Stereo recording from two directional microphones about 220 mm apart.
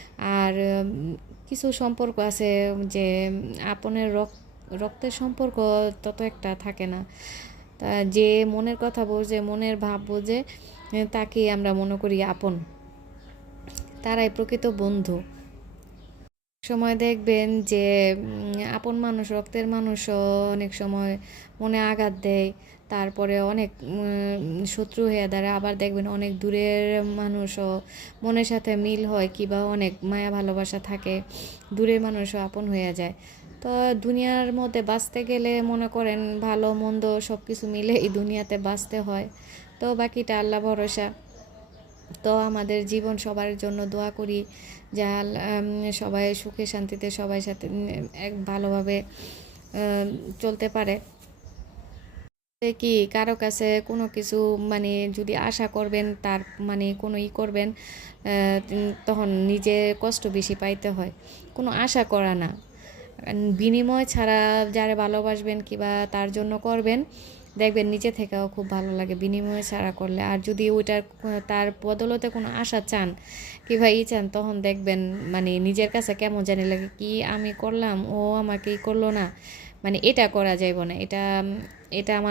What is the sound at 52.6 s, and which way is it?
A woman's voice, 40° right (ahead or behind).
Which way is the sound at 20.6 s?
40° right (ahead or behind).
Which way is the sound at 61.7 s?
35° right (ahead or behind).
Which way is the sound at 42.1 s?
35° right (ahead or behind).